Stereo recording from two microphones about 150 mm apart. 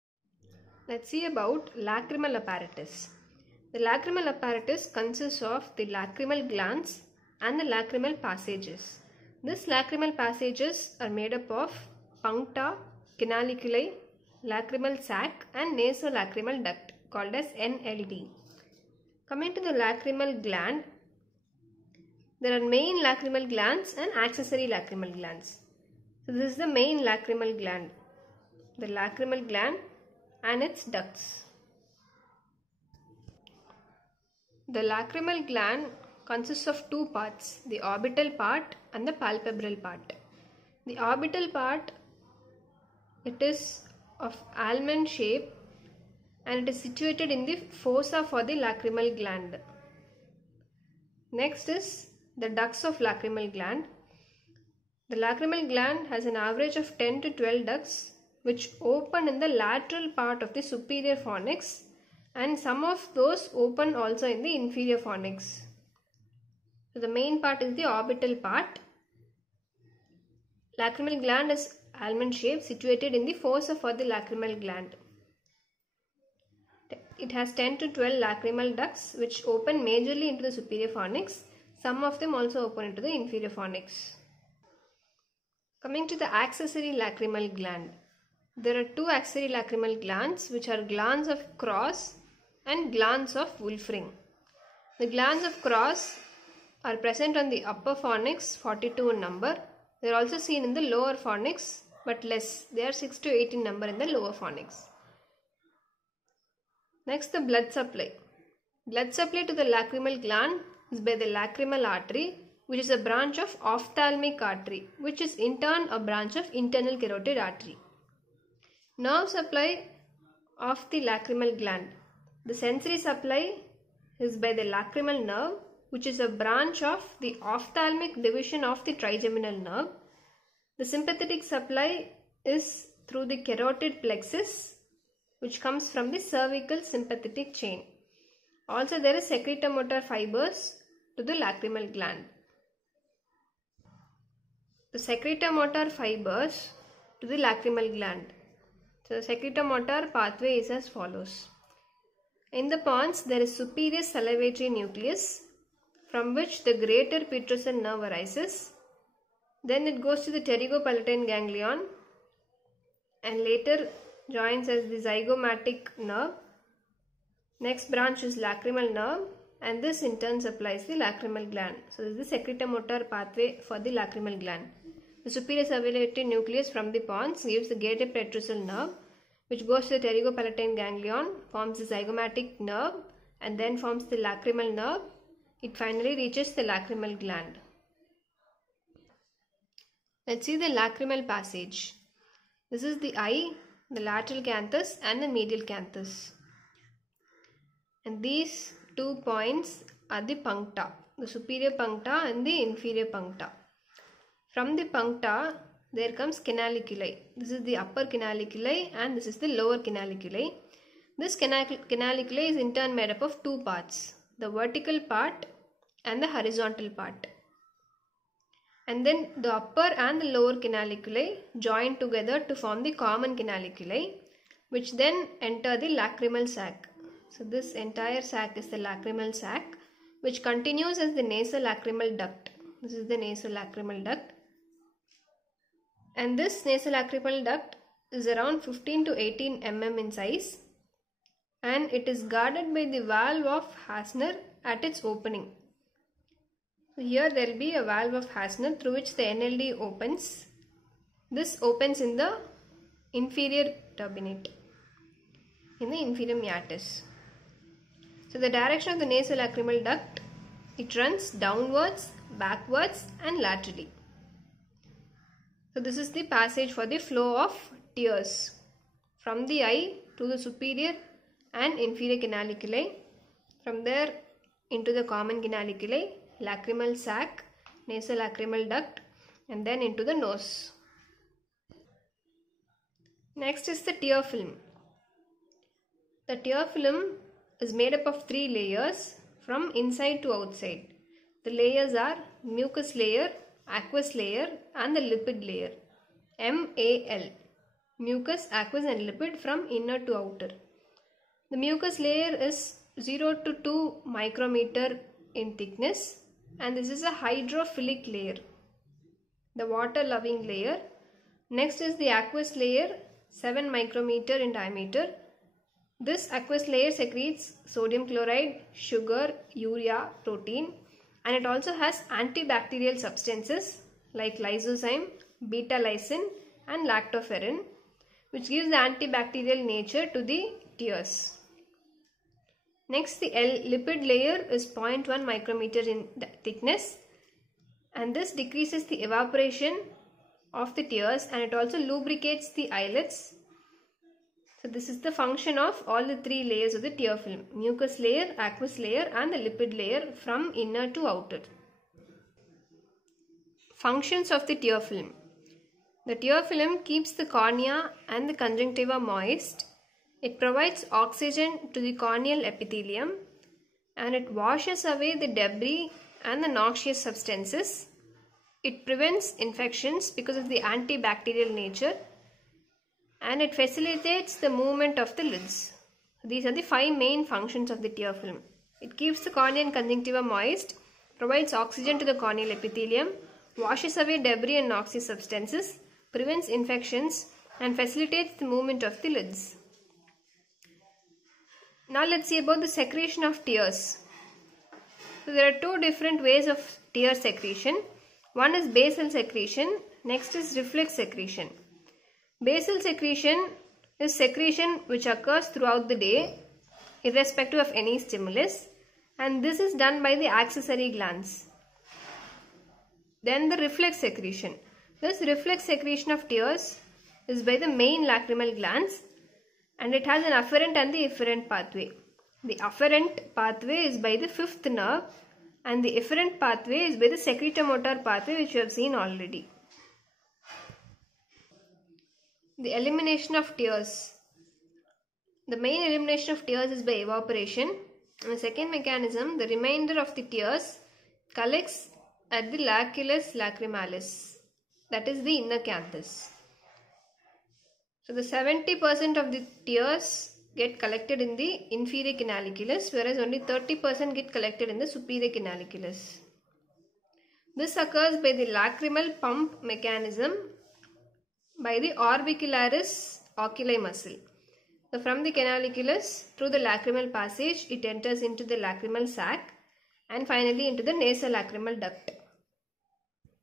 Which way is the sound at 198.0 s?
Centre (ahead or behind).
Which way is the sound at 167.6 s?
10° left (ahead or behind).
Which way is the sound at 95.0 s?
Centre (ahead or behind).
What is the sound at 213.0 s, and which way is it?
A woman's voice, centre (ahead or behind).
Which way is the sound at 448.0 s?
Centre (ahead or behind).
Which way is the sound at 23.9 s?
10° left (ahead or behind).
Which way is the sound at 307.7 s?
10° left (ahead or behind).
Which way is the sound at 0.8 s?
5° left (ahead or behind).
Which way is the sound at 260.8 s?
Centre (ahead or behind).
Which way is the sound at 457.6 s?
Centre (ahead or behind).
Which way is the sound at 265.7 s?
5° left (ahead or behind).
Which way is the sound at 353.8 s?
Centre (ahead or behind).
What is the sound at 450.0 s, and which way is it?
A woman's voice, centre (ahead or behind).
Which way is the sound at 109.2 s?
5° left (ahead or behind).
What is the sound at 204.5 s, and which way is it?
A woman's voice, centre (ahead or behind).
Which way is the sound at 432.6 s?
Centre (ahead or behind).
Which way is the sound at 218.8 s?
Centre (ahead or behind).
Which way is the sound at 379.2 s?
5° left (ahead or behind).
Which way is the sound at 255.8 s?
Centre (ahead or behind).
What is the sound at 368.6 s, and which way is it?
A woman's voice, 5° left (ahead or behind).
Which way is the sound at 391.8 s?
10° left (ahead or behind).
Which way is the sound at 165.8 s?
5° left (ahead or behind).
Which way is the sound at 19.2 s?
5° left (ahead or behind).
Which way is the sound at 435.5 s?
Centre (ahead or behind).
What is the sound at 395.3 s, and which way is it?
A woman's voice, 5° left (ahead or behind).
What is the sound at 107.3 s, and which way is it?
A woman's voice, 5° left (ahead or behind).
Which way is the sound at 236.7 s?
5° left (ahead or behind).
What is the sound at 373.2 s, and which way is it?
A woman's voice, 5° left (ahead or behind).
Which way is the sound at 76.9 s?
5° left (ahead or behind).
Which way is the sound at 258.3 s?
Centre (ahead or behind).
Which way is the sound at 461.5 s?
5° left (ahead or behind).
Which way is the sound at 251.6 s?
Centre (ahead or behind).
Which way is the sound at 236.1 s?
Centre (ahead or behind).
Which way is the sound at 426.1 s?
10° left (ahead or behind).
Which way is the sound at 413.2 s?
5° left (ahead or behind).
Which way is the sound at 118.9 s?
Centre (ahead or behind).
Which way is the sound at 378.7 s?
5° left (ahead or behind).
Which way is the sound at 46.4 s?
Centre (ahead or behind).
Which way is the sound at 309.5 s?
5° left (ahead or behind).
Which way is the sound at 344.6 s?
5° left (ahead or behind).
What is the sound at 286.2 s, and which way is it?
A woman's voice, 5° left (ahead or behind).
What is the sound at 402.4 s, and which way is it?
A woman's voice, 10° left (ahead or behind).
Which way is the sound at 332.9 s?
5° left (ahead or behind).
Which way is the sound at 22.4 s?
10° left (ahead or behind).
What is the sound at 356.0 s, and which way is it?
A woman's voice, centre (ahead or behind).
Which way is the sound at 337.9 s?
5° left (ahead or behind).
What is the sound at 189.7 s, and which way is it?
A woman's voice, 5° right (ahead or behind).